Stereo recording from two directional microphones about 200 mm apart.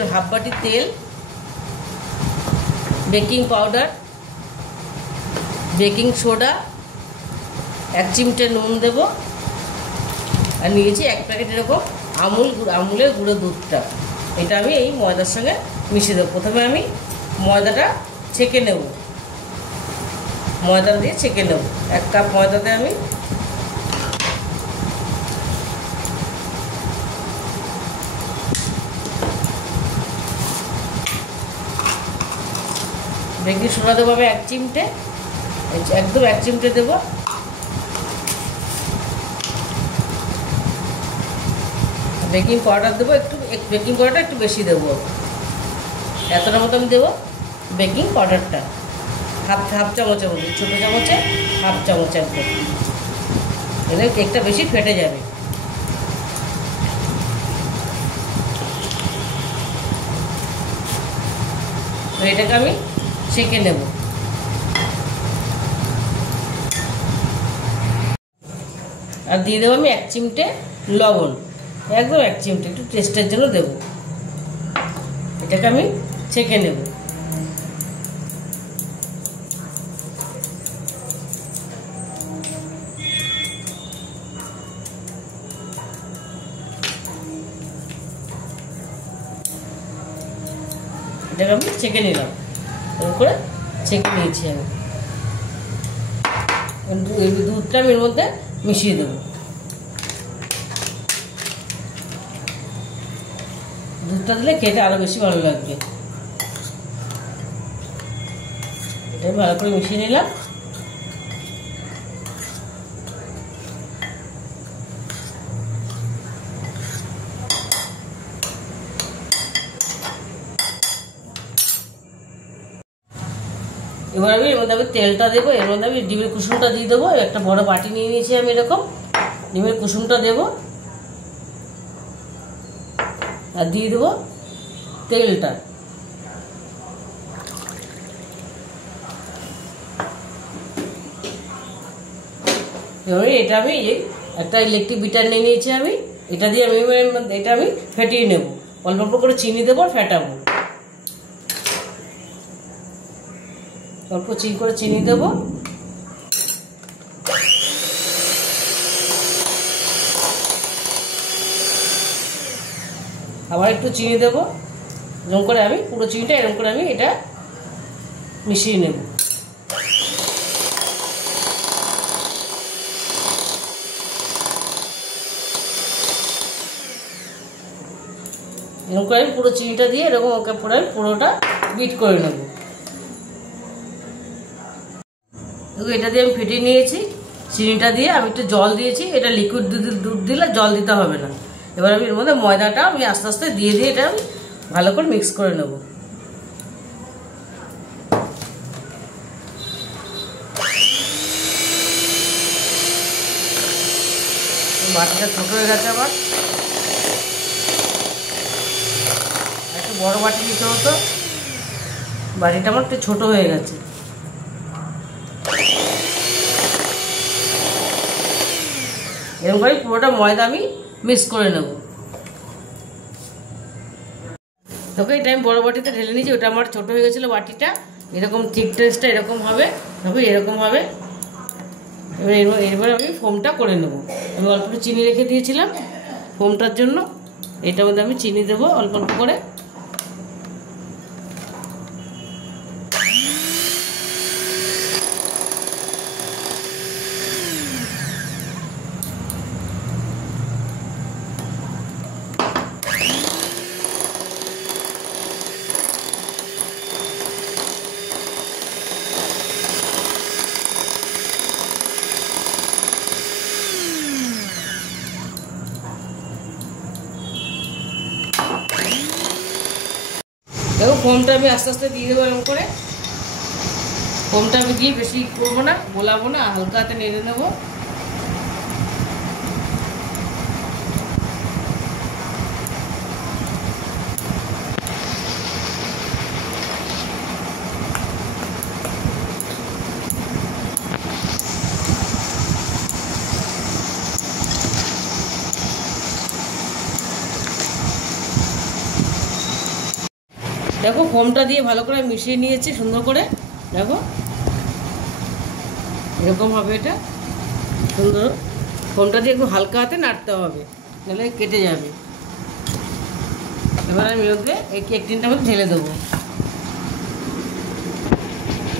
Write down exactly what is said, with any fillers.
Half বাটি তেল, baking powder, baking soda, এক চিমটে নুন দেব, আর নিয়েছি এক প্যাকেট এরকম আমুল আমুলের গুঁড়ো দুধটা। এটা আমি এই ময়দার সঙ্গে মিশিয়ে দেবো। প্রথমে আমি ময়দাটা ছেঁকে নেব, ময়দা দিয়ে ছেঁকে নেব। এক কাপ ময়দাতে আমি বেকিং সোডা দেবো আমি এক চিমটে, একদম এক চিমটে দেবো। বেকিং পাউডার দেবো একটু, বেকিং পাউডারটা একটু বেশি দেবো, এতটা মতো আমি দেবো বেকিং পাউডারটা, হাফ হাফ চামচের মধ্যে, ছোটো চামচে হাফ চামচ একদম, এলে কেকটা বেশি ফেটে যাবে। তো এটাকে আমি সেঁকে নেব। আর দিয়ে দেবো আমি এক চিমটে লবণ, একদম এক চিমটে, একটু টেস্টের জন্য দেব। এটাকে আমি ছেঁকে নেব। এটাকে আমি ছেঁকে নিলাম, এরকম করে ছেঁকে নিয়েছি আমি। দুধটা আমি এর মধ্যে মিশিয়ে দেবো। দুধটা দিলে খেতে আরো বেশি ভালো লাগবে। এটা ভালো করে মিশিয়ে নিলাম। এবার আমি এর মধ্যে আমি তেলটা দেবো, এর মধ্যে আমি ডিমের কুসুমটা দিয়ে দেবো। একটা বড় বাটি নিয়ে নিয়েছি আমি, এরকম ডিমের কুসুমটা দেবো, আর দিয়ে দেবো তেলটা। এবার এটা আমি একটা ইলেকট্রিক বিটার নিয়ে নিয়েছি আমি, এটা দিয়ে আমি এটা আমি ফেটিয়ে নেব। অল্প অল্প করে চিনি দেবো আর ফেটাবো, অল্প চিনি করে চিনি দেবো। আবার একটু চিনি দেবো, এরকম করে আমি পুরো চিনিটা এরকম করে আমি এটা মিশিয়ে নেব। এরকম করে আমি পুরো চিনিটা দিয়ে এরকম ওকে পুরো আমি পুরোটা বিট করে নেব। দেখো এটা দিয়ে আমি ফেটিয়ে নিয়েছি চিনিটা দিয়ে। আমি একটু জল দিয়েছি, এটা লিকুইড দুধ দিলে জল দিতে হবে না। এবার আমি এর মধ্যে ময়দাটা আমি আস্তে আস্তে দিয়ে দিয়ে এটা আমি ভালো করে মিক্স করে নেব। বাটিটা ছোট হয়ে গেছে, আবার একটু বড় বাটি দিতে হতো, বাটিটা আমার একটু ছোট হয়ে গেছে। এরকম করে পুরোটা ময়দা আমি মিক্স করে নেব। তোকে এটা আমি বড় বাটিতে ঢেলে নিয়েছি, ওটা আমার ছোট হয়ে গেছিলো বাটিটা। এরকম ঠিক টেস্টটা এরকম হবে, তবে এরকম হবে। এবার এবার আমি ফোমটা করে নেব। আমি অল্প একটু চিনি রেখে দিয়েছিলাম ফোমটার জন্য, এটার মধ্যে আমি চিনি দেবো অল্প অল্প করে। দেখো ফোমটা আমি আস্তে আস্তে দিয়ে দেবো এরকম করে। ফোমটা আমি দিয়ে বেশি করবো না, গোলাবো না, হালকা হাতে নেড়ে নেবো। দেখো ফোমটা দিয়ে ভালো করে মিশিয়ে নিয়েছি সুন্দর করে। দেখো এরকম হবে, এটা সুন্দর। ফোমটা দিয়ে একটু হালকা হাতে নাড়তে হবে, নাহলে কেটে যাবে। এবার আমি ওকে এই কেক টিনটার মধ্যে ঢেলে দেবো।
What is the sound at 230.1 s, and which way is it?
Speech, 75° right (ahead or behind).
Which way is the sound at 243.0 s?
80° right.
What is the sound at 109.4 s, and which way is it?
A woman's voice, 30° left (ahead or behind).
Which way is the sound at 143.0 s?
25° right (ahead or behind).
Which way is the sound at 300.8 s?
70° right (ahead or behind).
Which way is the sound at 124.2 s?
30° right (ahead or behind).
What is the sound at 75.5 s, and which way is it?
A woman's voice, 40° left (ahead or behind).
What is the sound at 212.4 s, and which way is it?
Speech, 10° right (ahead or behind).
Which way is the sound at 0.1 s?
45° left (ahead or behind).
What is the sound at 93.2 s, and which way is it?
A woman's voice, 35° left (ahead or behind).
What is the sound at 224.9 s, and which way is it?
Speech, 75° right (ahead or behind).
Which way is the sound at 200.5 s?
Centre (ahead or behind).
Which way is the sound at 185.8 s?
5° right (ahead or behind).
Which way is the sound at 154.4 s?
25° right (ahead or behind).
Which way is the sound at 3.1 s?
45° left (ahead or behind).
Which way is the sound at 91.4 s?
35° left (ahead or behind).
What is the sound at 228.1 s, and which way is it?
Speech, 75° right (ahead or behind).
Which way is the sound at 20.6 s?
45° left (ahead or behind).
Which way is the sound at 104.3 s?
30° left (ahead or behind).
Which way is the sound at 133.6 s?
25° right (ahead or behind).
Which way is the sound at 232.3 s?
75° right (ahead or behind).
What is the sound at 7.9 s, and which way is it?
A man's voice, 45° left (ahead or behind).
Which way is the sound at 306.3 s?
60° right (ahead or behind).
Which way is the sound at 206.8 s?
Centre (ahead or behind).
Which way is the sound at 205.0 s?
5° right (ahead or behind).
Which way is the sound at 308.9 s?
75° right (ahead or behind).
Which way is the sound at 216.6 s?
Centre (ahead or behind).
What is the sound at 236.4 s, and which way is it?
A woman's voice, 80° right.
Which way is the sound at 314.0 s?
55° right (ahead or behind).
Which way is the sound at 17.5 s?
45° left (ahead or behind).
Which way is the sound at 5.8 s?
45° left (ahead or behind).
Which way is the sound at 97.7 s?
30° left (ahead or behind).